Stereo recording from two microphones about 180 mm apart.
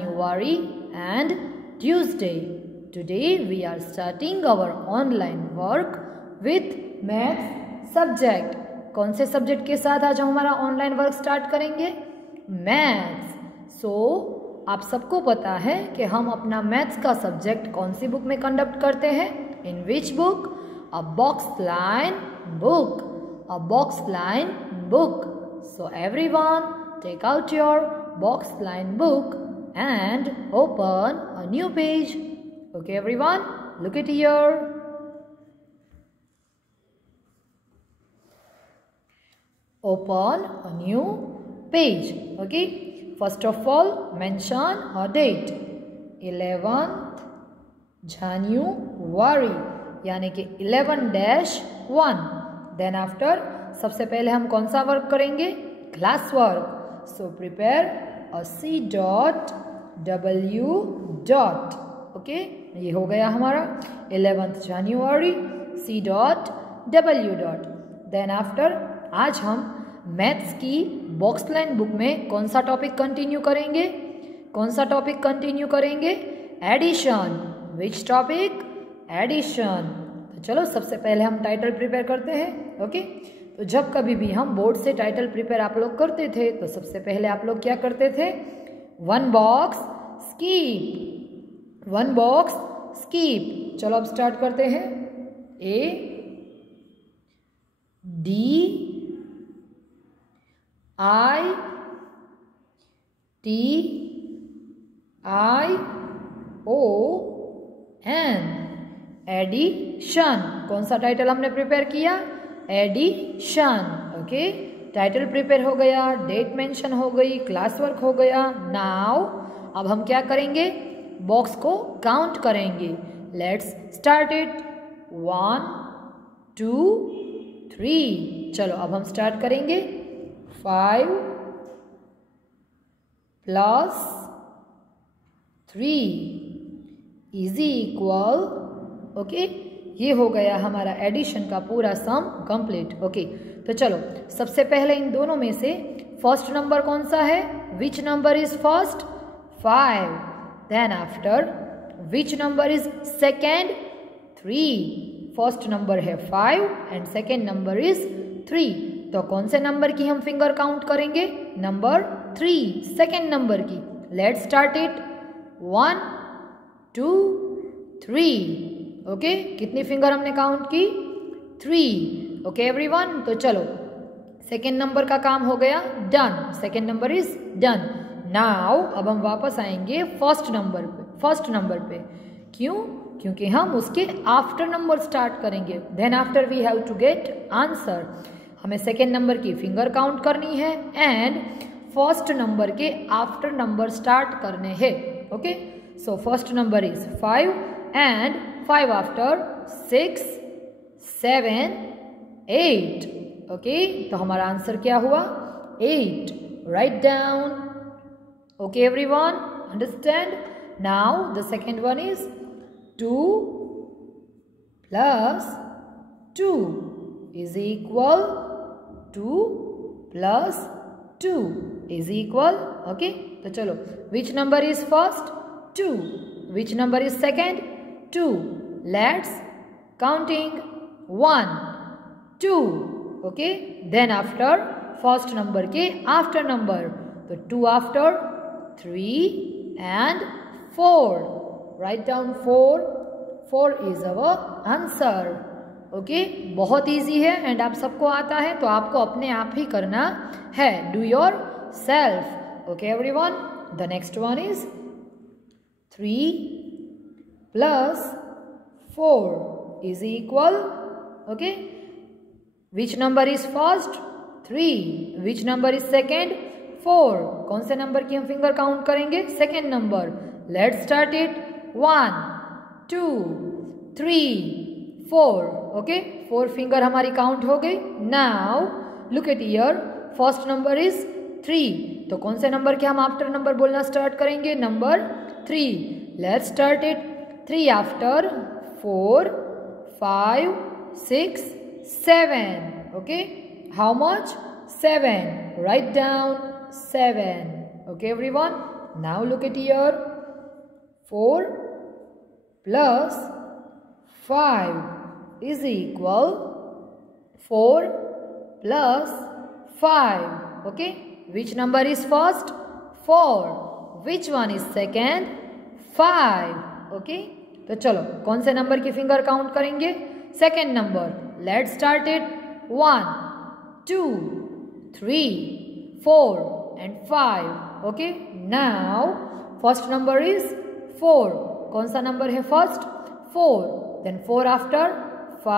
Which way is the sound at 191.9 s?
15° right (ahead or behind).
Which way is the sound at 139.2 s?
5° right (ahead or behind).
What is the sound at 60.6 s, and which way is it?
A woman's voice, 20° right (ahead or behind).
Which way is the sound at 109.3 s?
10° right (ahead or behind).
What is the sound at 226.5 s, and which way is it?
A woman's voice, 5° right (ahead or behind).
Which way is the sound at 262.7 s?
5° right (ahead or behind).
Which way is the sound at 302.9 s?
20° right (ahead or behind).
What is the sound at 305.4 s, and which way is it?
A woman's voice, 15° right (ahead or behind).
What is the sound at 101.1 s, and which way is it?
A woman's voice, 25° right (ahead or behind).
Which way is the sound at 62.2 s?
5° right (ahead or behind).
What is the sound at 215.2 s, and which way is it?
A woman's voice, 20° right (ahead or behind).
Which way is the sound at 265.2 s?
5° right (ahead or behind).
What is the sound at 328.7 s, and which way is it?
A woman's voice, 20° right (ahead or behind).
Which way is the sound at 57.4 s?
60° right (ahead or behind).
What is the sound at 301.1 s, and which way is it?
A woman's voice, 25° right (ahead or behind).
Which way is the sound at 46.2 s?
55° right (ahead or behind).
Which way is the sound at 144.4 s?
Centre (ahead or behind).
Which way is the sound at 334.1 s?
10° right (ahead or behind).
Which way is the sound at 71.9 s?
5° right (ahead or behind).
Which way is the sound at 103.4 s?
25° right (ahead or behind).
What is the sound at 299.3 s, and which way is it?
A woman's voice, 70° right (ahead or behind).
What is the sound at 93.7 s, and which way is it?
A woman's voice, 20° right (ahead or behind).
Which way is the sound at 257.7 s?
20° right (ahead or behind).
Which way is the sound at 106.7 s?
25° right (ahead or behind).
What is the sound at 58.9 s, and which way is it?
A woman's voice, 20° right (ahead or behind).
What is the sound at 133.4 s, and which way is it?
A woman's voice, 60° right (ahead or behind).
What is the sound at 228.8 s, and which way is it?
A woman's voice, centre (ahead or behind).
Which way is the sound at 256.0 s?
60° right (ahead or behind).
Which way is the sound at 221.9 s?
10° right (ahead or behind).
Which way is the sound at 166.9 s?
Centre (ahead or behind).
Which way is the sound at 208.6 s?
5° right (ahead or behind).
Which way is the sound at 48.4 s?
25° right (ahead or behind).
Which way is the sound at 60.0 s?
60° right (ahead or behind).